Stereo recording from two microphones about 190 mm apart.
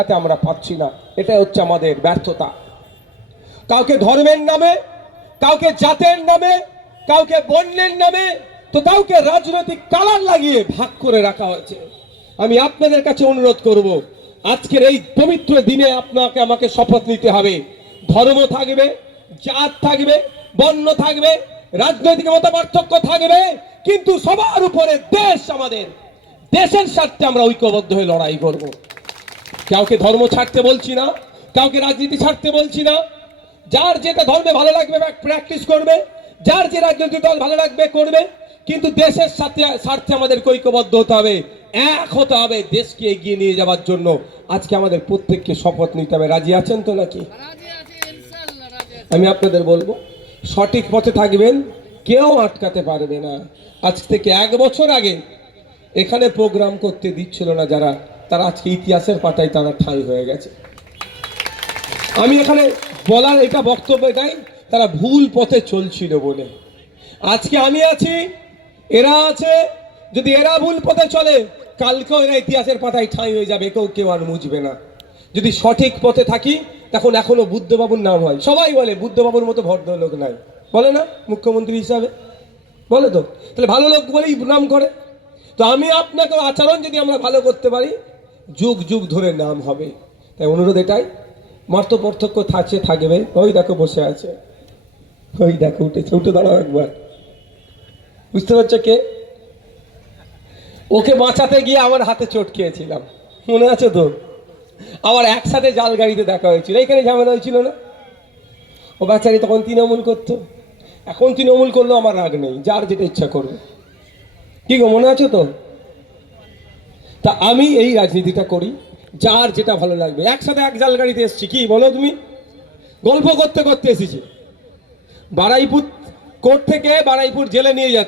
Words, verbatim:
আমরা পাচ্ছি না, এটা হচ্ছে আমাদের ব্যর্থতা। কাউকে ধর্মের নামে, কাউকে জাতের নামে, কাউকে বর্ণের নামে, তো কাউকে রাজনৈতিক কালার লাগিয়ে ভাগ করে রাখা হয়েছে। আমি আপনাদের কাছে অনুরোধ করব, আজকের এই পবিত্র দিনে আপনাকে আমাকে শপথ নিতে হবে। ধর্ম থাকবে, জাত থাকবে, বর্ণ থাকবে, রাজনৈতিক মতপার্থক্য থাকবে, কিন্তু সবার উপরে দেশ, আমাদের দেশের স্বার্থে আমরা ঐক্যবদ্ধ হয়ে লড়াই করব। কাউকে ধর্ম ছাড়তে বলছি না, কাউকে রাজনীতি ছাড়তে বলছি না। যার যেটা ধর্মে ভালো লাগবে প্র্যাকটিস করবে, যার যে রাজনৈতিক দল ভালো লাগবে করবে, কিন্তু দেশের সাথে স্বার্থে আমাদের ঐক্যবদ্ধ হতে হবে, এক হতে হবে, দেশকে এগিয়ে নিয়ে যাওয়ার জন্য আজকে আমাদের প্রত্যেককে শপথ নিতে হবে। রাজি আছেন তো নাকি? আমি আপনাদের বলবো, সঠিক পথে থাকবেন, কেউ আটকাতে পারবে না। আজ থেকে এক বছর আগে এখানে প্রোগ্রাম করতে দিচ্ছিল না যারা, তারা আজকে ইতিহাসের পাতায় তারা ঠাঁই হয়ে গেছে। আমি এখানে বলার এটা বক্তব্য এটাই, তারা ভুল পথে চলছিল বলে আজকে আমি আছি, এরা আছে। যদি এরা ভুল পথে চলে, কালকেও এরা ইতিহাসের পাতায় ঠাঁই হয়ে যাবে, কেউ কেউ আর মুছবে না। যদি সঠিক পথে থাকি, তখন এখনো বুদ্ধবাবুর নাম হয়। সবাই বলে বুদ্ধবাবুর মতো ভদ্রলোক নাই, বলে না মুখ্যমন্ত্রী হিসাবে, বলে তো, তাহলে ভালো লোক বলেই নাম করে। তো আমি আপনাকে আচরণ যদি আমরা ভালো করতে পারি, যুগ যুগ ধরে নাম হবে। তাই অনুরোধ এটাই, মত পার্থক্য থাকছে থাকবে। ওই দেখো বসে আছে, ওই দেখো উঠেছে, উঠে দাঁড়াও একবার। বুঝতে পারছো কে? ওকে বাঁচাতে গিয়ে আমার হাতে চোট খেয়েছিলাম, মনে আছে তো? আবার একসাথে জাল গাড়িতে দেখা হয়েছিল, এখানে ঝামেলা হয়েছিল না? ও বেচারি তখন তৃণমূল করতো, এখন তৃণমূল করলেও আমার রাগ নেই, যার যেটা ইচ্ছা করবে। কি গো, মনে আছে তো? তা আমি এই রাজনীতিটা করি, যার যেটা ভালো লাগবে। একসাথে এক জাল গাড়িতে এসছি, কি বলো তুমি? গল্প করতে করতে এসেছি। বারাইপুর কোর্ট থেকে বারাইপুর জেলে নিয়ে যাচ্ছে।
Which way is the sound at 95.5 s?
35° right (ahead or behind).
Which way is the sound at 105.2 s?
35° right (ahead or behind).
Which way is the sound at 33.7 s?
35° right (ahead or behind).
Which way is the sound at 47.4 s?
60° left (ahead or behind).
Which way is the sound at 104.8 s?
30° right (ahead or behind).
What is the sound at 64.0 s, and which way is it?
A man's voice, 30° right (ahead or behind).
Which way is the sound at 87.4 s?
35° right (ahead or behind).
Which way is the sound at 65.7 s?
45° right (ahead or behind).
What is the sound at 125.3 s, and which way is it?
A man's voice, 35° right (ahead or behind).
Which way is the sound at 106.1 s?
35° right (ahead or behind).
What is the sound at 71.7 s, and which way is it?
A man's voice, 35° right (ahead or behind).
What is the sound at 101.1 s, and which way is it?
A man's voice, 35° right (ahead or behind).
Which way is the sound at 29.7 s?
35° right (ahead or behind).